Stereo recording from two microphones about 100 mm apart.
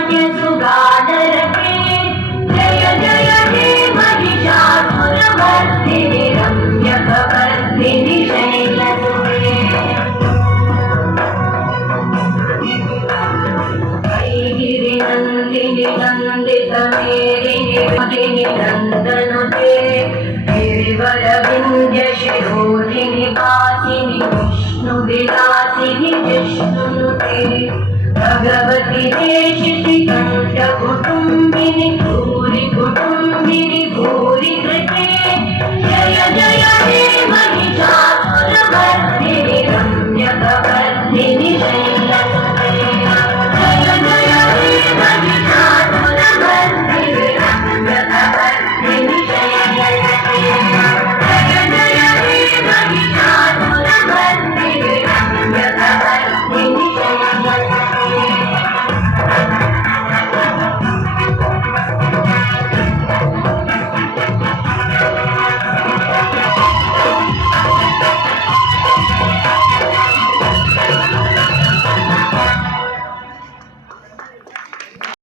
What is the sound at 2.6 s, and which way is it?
Music, 35° left (ahead or behind).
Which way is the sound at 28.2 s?
35° left (ahead or behind).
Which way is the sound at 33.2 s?
35° left (ahead or behind).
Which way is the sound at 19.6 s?
40° left (ahead or behind).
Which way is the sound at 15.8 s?
35° left (ahead or behind).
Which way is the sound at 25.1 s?
35° left (ahead or behind).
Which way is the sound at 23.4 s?
30° left (ahead or behind).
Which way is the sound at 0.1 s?
35° left (ahead or behind).